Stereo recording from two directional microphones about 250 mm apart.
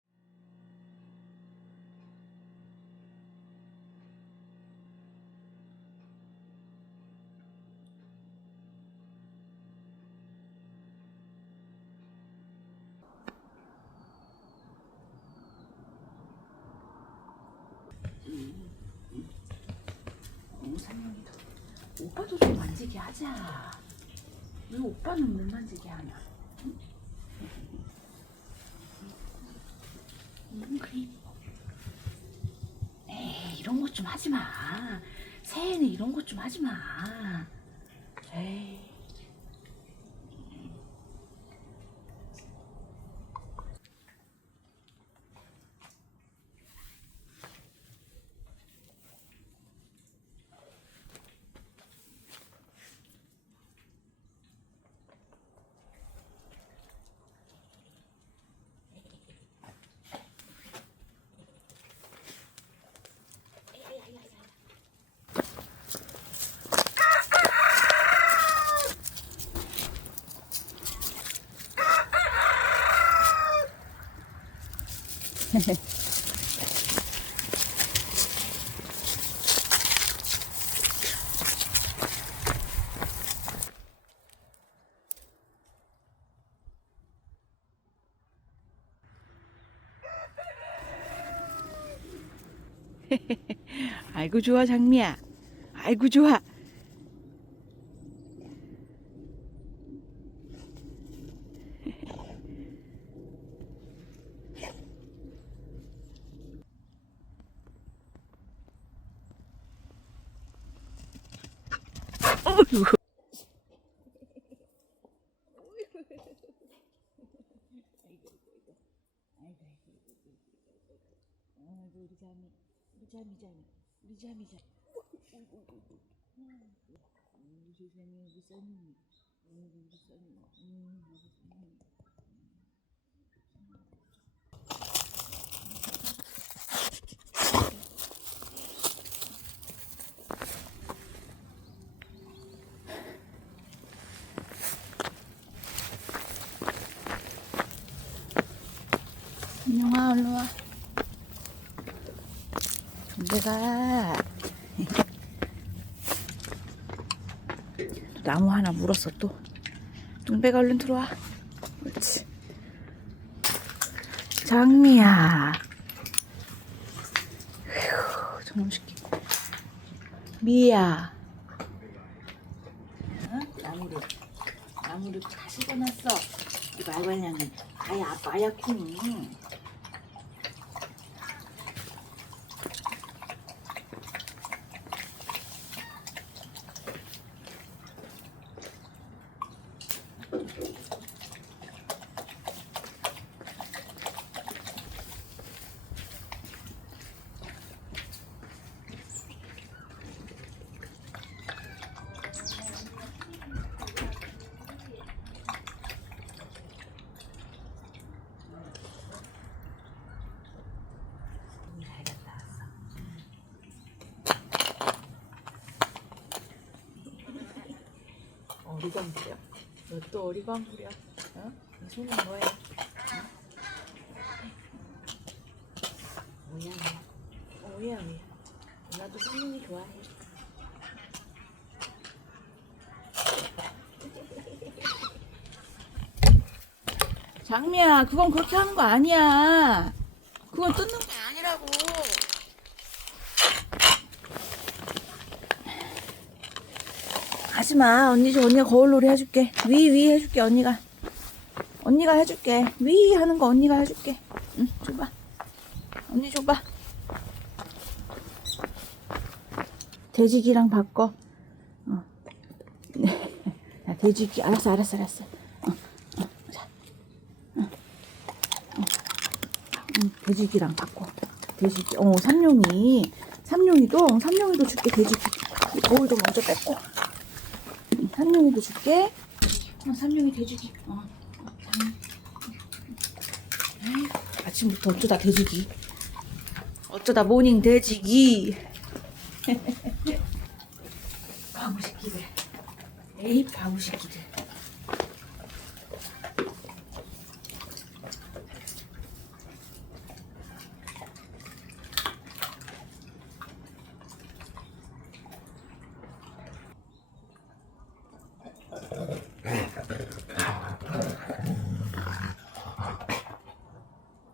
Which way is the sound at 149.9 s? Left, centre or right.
Centre.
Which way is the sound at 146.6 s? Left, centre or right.
Centre.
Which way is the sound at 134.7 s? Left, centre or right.
Left.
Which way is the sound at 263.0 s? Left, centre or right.
Centre.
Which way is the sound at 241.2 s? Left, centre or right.
Centre.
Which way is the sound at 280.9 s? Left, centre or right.
Left.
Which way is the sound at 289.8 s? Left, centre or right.
Left.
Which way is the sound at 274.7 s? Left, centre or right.
Centre.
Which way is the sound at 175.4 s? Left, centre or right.
Centre.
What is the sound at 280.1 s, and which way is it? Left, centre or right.
Speech, centre.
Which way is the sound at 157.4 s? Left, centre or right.
Centre.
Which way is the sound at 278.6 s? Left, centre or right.
Centre.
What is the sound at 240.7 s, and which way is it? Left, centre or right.
Speech, centre.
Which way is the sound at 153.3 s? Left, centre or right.
Centre.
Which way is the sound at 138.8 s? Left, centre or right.
Right.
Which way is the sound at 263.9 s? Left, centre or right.
Centre.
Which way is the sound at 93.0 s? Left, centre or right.
Centre.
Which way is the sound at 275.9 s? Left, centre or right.
Centre.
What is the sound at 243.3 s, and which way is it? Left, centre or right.
Mechanisms, centre.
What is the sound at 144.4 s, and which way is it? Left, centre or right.
Walk, centre.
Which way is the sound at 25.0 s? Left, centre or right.
Centre.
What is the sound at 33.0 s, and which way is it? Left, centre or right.
Speech, centre.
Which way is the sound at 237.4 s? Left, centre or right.
Right.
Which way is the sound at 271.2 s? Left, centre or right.
Centre.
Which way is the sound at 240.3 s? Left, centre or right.
Right.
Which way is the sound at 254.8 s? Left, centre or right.
Centre.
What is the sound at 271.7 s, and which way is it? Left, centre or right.
Speech, centre.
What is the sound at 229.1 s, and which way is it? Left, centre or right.
A woman's voice, right.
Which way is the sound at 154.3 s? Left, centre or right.
Centre.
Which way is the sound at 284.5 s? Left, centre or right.
Left.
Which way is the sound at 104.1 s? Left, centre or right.
Centre.